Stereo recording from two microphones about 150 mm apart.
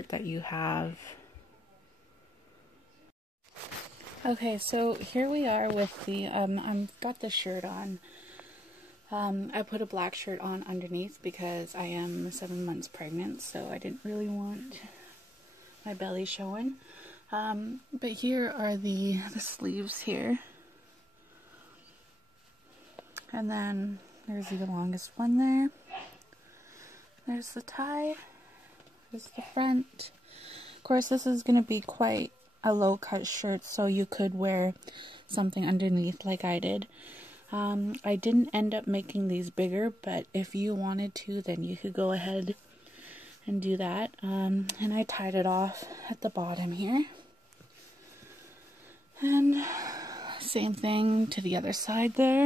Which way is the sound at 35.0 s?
35° right (ahead or behind).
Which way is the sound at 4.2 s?
50° right (ahead or behind).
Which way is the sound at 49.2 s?
15° right (ahead or behind).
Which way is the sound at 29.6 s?
40° right (ahead or behind).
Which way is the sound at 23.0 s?
15° right (ahead or behind).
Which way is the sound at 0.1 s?
20° left (ahead or behind).